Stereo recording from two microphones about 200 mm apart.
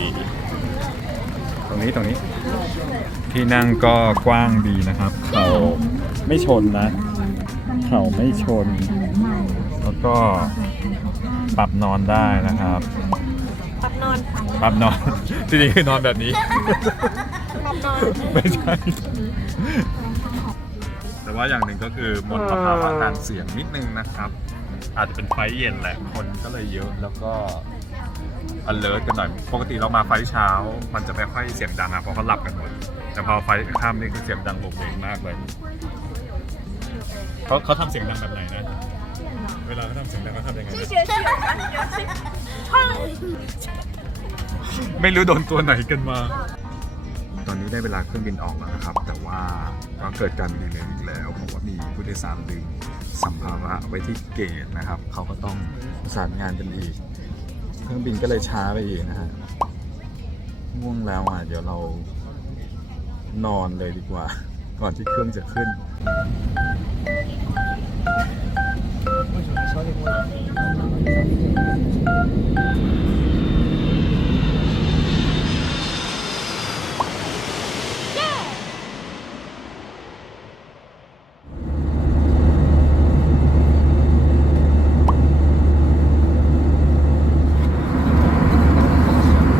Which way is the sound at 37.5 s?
30° right (ahead or behind).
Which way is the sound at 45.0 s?
5° right (ahead or behind).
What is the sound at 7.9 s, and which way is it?
Speech, 10° left (ahead or behind).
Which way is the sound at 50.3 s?
10° right (ahead or behind).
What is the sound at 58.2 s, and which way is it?
Speech, 10° right (ahead or behind).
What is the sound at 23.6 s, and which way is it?
Speech, 10° right (ahead or behind).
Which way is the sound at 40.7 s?
5° left (ahead or behind).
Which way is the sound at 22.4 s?
Centre (ahead or behind).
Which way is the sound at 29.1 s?
Centre (ahead or behind).